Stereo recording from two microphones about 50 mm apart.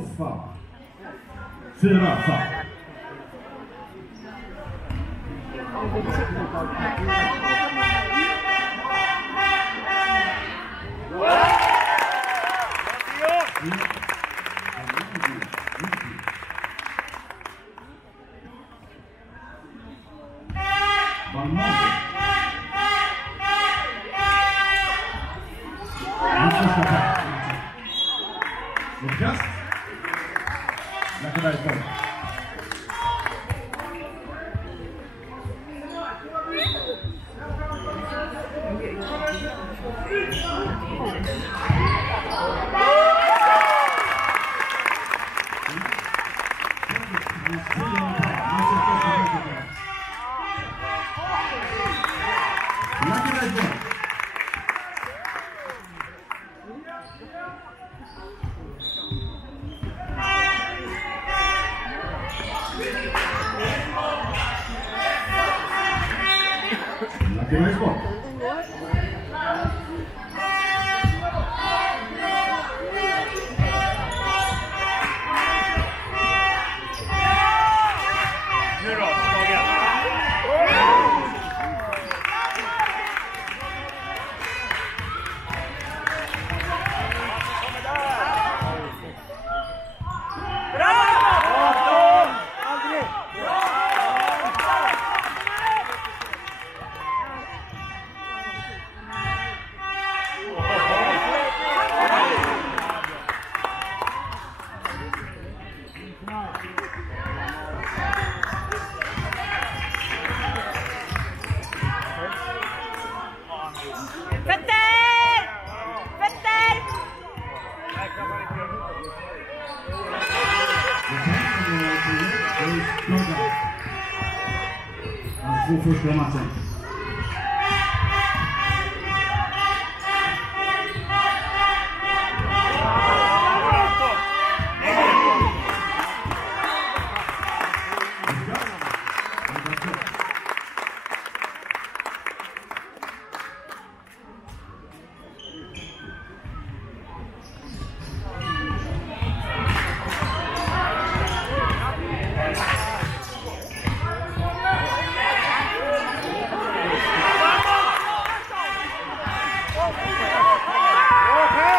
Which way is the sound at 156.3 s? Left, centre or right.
Centre.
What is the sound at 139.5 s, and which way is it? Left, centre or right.
Applause, centre.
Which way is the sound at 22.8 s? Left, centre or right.
Centre.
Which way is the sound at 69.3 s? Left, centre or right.
Centre.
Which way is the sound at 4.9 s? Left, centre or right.
Centre.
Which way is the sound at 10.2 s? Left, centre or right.
Centre.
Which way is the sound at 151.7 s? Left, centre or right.
Centre.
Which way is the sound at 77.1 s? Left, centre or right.
Right.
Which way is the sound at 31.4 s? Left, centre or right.
Centre.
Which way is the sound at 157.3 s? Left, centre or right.
Centre.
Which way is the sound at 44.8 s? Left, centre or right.
Centre.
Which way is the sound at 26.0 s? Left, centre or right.
Centre.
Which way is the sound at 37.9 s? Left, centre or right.
Centre.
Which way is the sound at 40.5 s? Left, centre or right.
Centre.